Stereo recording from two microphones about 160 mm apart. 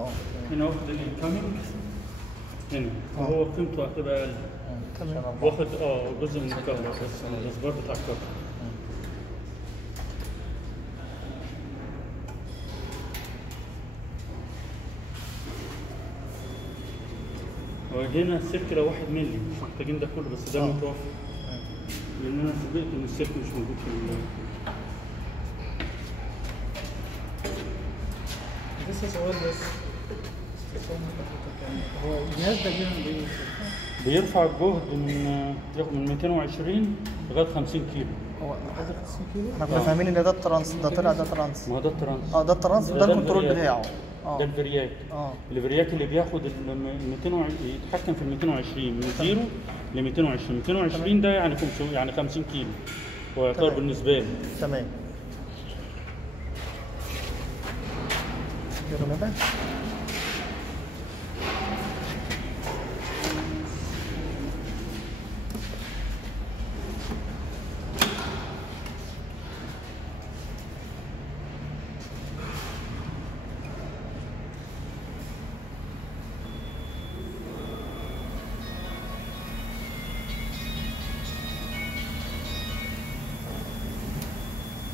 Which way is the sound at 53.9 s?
40° left (ahead or behind).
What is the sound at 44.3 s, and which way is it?
A man's voice, 25° left (ahead or behind).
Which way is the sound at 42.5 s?
15° right (ahead or behind).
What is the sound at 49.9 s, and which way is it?
Speech, 40° left (ahead or behind).